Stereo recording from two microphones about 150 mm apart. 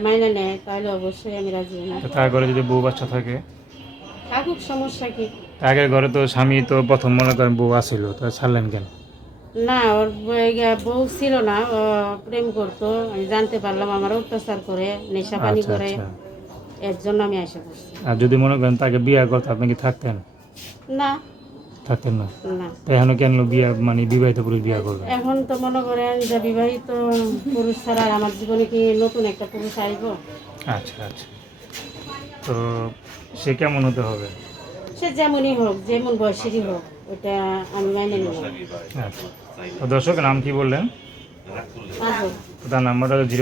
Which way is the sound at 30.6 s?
10° right (ahead or behind).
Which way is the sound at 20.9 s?
Centre (ahead or behind).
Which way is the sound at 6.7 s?
20° right (ahead or behind).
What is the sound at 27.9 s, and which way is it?
Speech, 5° left (ahead or behind).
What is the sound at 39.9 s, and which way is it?
Speech, 5° right (ahead or behind).